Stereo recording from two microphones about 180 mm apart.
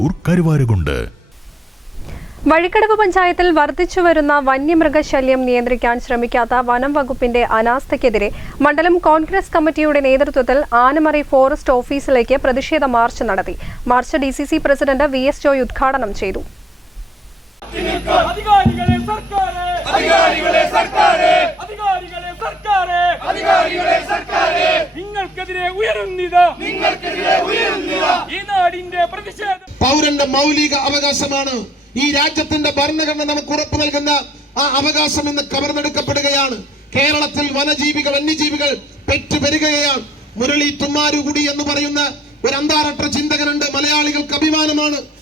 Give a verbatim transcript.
കരുവാരുകൊണ്ട്. വഴിക്കടവ് പഞ്ചായത്തിൽ വർദ്ധിച്ചുവരുന്ന വന്യമൃഗശല്യം നിയന്ത്രിക്കാൻ ശ്രമിക്കാത്ത വനം വകുപ്പിന്റെ അനാസ്ഥയ്ക്കെതിരെ മണ്ഡലം കോൺഗ്രസ് കമ്മിറ്റിയുടെ നേതൃത്വത്തിൽ ആനമറി ഫോറസ്റ്റ് ഓഫീസിലേക്ക് പ്രതിഷേധ മാർച്ച് നടത്തി. March D C C president V S Joy ഉദ്ഘാടനം ചെയ്തു. പൗരന്റെ മൗലിക അവകാശമാണ്. ഈ രാജ്യത്തിന്റെ ഭരണഘടന നമുക്ക് ഉറപ്പു നൽകുന്ന ആ അവകാശം ഇന്ന് കവർന്നെടുക്കപ്പെടുകയാണ്. കേരളത്തിൽ വനജീവികൾ വന്യജീവികൾ പെറ്റുപെരുകയാണ്. മുരളി തുമ്മാരുകുടി എന്ന് പറയുന്ന ഒരു അന്താരാഷ്ട്ര ചിന്തകനുണ്ട്. മലയാളികൾക്ക് അഭിമാനമാണ്.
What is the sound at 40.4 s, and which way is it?
A man's voice, 60° left (ahead or behind).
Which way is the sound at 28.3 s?
Centre (ahead or behind).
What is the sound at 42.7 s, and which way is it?
Speech, 55° left (ahead or behind).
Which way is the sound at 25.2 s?
5° right (ahead or behind).